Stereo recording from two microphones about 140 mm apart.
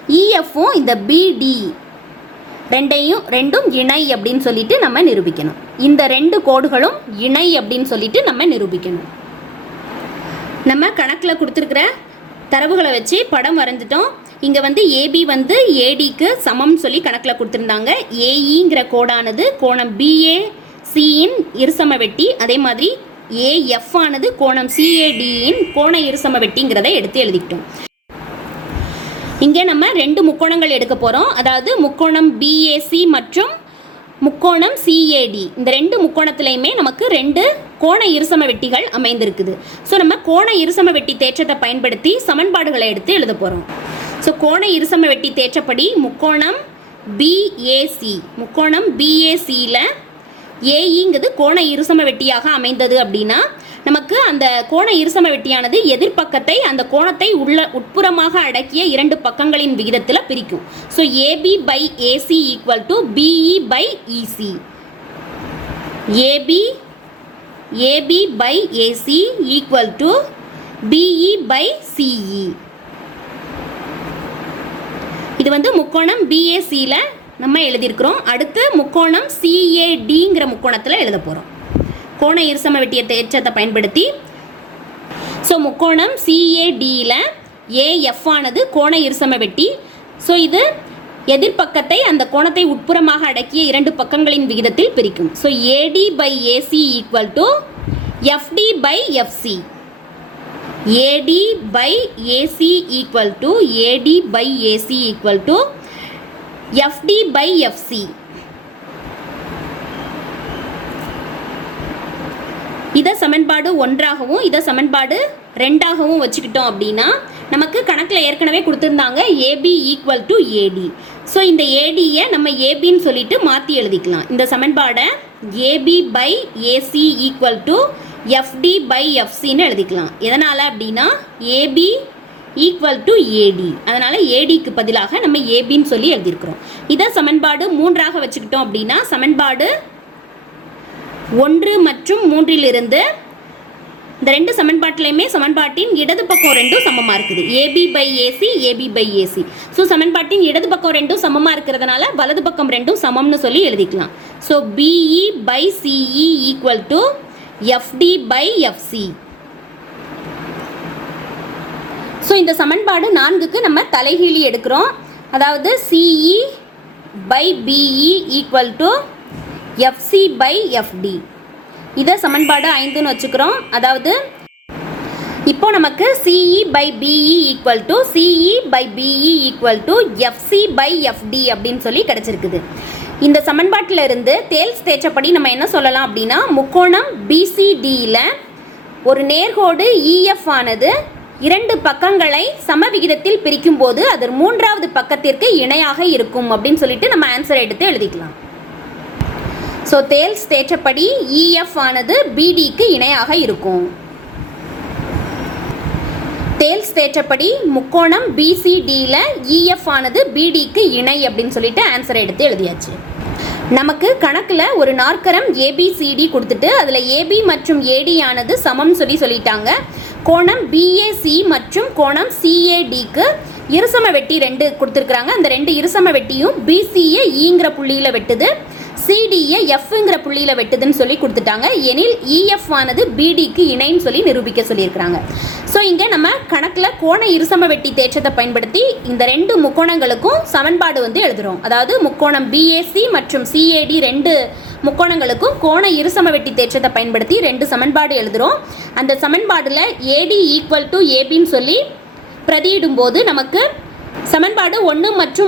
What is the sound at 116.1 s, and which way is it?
A woman's voice, 50° right (ahead or behind).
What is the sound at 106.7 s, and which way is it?
A woman's voice, 50° right (ahead or behind).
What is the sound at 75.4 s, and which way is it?
A woman's voice, 50° right (ahead or behind).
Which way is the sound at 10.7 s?
65° right (ahead or behind).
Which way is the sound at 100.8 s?
55° right (ahead or behind).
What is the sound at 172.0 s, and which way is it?
Speech, 20° right (ahead or behind).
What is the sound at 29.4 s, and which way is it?
A woman's voice, 45° right (ahead or behind).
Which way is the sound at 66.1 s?
50° right (ahead or behind).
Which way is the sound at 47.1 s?
55° right (ahead or behind).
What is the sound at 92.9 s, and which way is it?
A woman's voice, 45° right (ahead or behind).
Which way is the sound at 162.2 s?
30° right (ahead or behind).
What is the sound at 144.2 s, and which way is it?
A woman's voice, 50° right (ahead or behind).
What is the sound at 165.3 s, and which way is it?
Speech, 25° right (ahead or behind).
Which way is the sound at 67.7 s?
50° right (ahead or behind).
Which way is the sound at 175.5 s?
15° right (ahead or behind).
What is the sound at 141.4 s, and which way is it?
A woman's voice, 55° right (ahead or behind).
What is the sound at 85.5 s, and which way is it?
A woman's voice, 40° right (ahead or behind).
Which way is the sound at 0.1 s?
25° right (ahead or behind).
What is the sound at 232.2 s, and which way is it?
A woman's voice, 25° right (ahead or behind).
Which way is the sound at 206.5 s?
25° right (ahead or behind).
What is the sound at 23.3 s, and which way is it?
A woman's voice, 55° right (ahead or behind).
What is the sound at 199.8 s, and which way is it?
A woman's voice, 20° right (ahead or behind).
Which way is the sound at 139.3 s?
55° right (ahead or behind).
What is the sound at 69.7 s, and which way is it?
A woman's voice, 50° right (ahead or behind).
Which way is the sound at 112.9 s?
55° right (ahead or behind).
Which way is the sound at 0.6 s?
25° right (ahead or behind).